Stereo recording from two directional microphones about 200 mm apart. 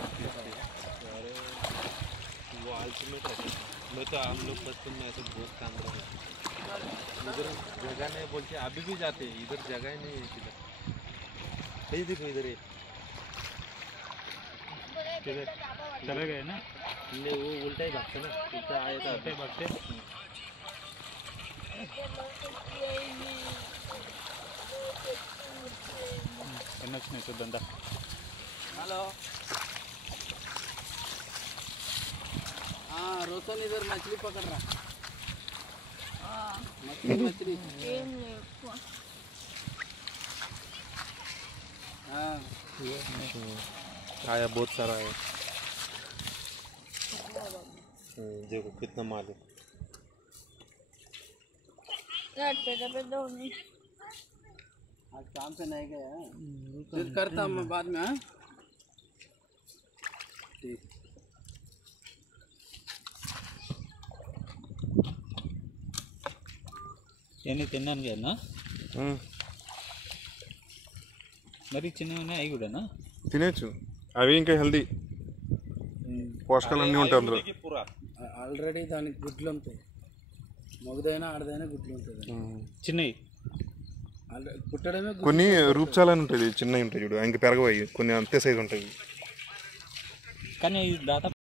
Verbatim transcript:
वो अल्टीमेट है। मैं तो हम लोग बचपन में ऐसे बहुत काम रहे इधर जगह नहीं बोलते अभी भी जाते हैं इधर जगह ही नहीं है इधर नहीं देखो इधर है चले गए ना नहीं वो उल्टा ही भागते ना उल्टा आए था उल्टा ही भागते कनेक्शन है बंदा हेलो हाँ रोशन इधर मछली पकड़ रहा हाँ मछली मछली हाँ आया बहुत सारा है देखो कितना माल है यार पेड़ा पेड़ा होने आज काम से नहीं गया फिर करता मैं बाद में हाँ ठीक यानी తిన్నాను కదా మరి చిన్నగా అయి కూడానా తినేచ్చు అవి ఇంకా హెల్దీ పోషకాలు అన్నీ ఉంటాయి అందులో ఆల్రెడీ దానికి గుడ్లు ఉంటాయి మగదైనా ఆడదైనా గుడ్లు ఉంటుంది చిన్నవి పుట్టడమే కొన్ని రూపచాలని ఉంటాయి చిన్నవి ఉంటాయి చూడు ఇంకా పెరగవు కొన్ని అంతే సైజు ఉంటాయి కానీ దాదాపు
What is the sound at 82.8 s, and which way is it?
Speech, 30° left (ahead or behind).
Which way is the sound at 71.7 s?
35° left (ahead or behind).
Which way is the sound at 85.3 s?
10° right (ahead or behind).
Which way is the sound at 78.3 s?
20° left (ahead or behind).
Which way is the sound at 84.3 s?
15° left (ahead or behind).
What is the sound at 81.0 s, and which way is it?
Speech, 15° left (ahead or behind).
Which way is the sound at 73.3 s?
5° right (ahead or behind).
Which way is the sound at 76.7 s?
10° right (ahead or behind).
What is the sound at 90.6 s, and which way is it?
Speech, 30° left (ahead or behind).